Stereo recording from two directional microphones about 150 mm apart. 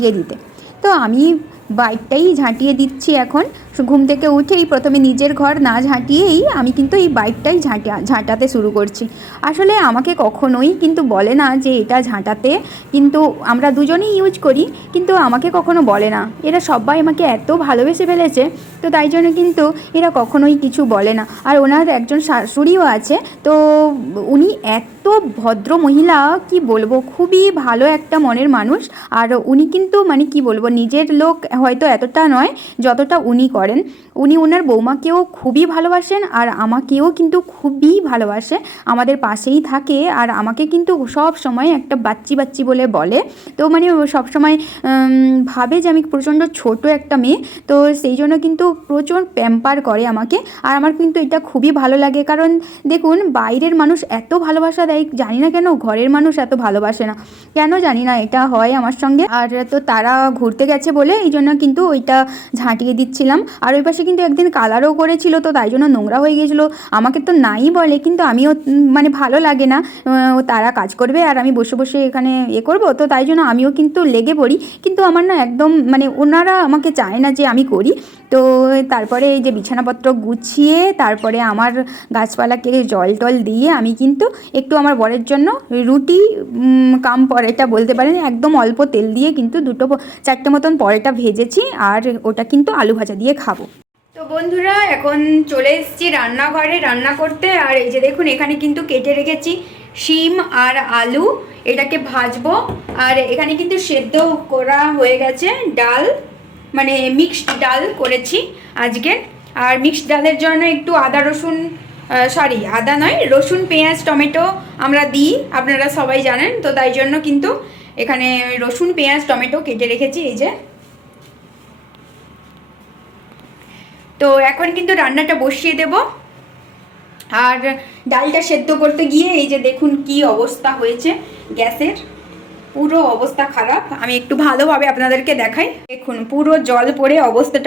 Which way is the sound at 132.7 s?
30° right (ahead or behind).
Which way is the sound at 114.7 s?
Centre (ahead or behind).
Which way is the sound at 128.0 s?
20° right (ahead or behind).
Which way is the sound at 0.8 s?
20° right (ahead or behind).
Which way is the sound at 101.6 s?
10° left (ahead or behind).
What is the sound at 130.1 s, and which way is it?
A woman's voice, 40° right (ahead or behind).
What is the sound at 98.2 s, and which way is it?
A woman's voice, centre (ahead or behind).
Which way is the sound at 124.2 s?
10° left (ahead or behind).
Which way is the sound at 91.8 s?
15° right (ahead or behind).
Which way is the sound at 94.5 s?
Centre (ahead or behind).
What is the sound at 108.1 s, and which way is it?
A woman's voice, 5° left (ahead or behind).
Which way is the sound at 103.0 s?
5° right (ahead or behind).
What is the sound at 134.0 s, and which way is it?
A woman's voice, 15° left (ahead or behind).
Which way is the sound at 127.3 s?
5° right (ahead or behind).